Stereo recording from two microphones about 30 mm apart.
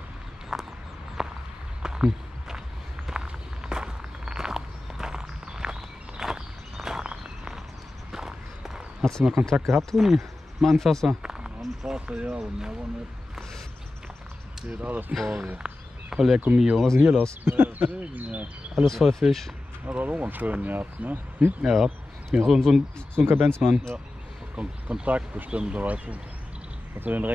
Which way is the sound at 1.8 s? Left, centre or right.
Right.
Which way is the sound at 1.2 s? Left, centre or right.
Centre.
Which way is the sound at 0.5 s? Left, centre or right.
Centre.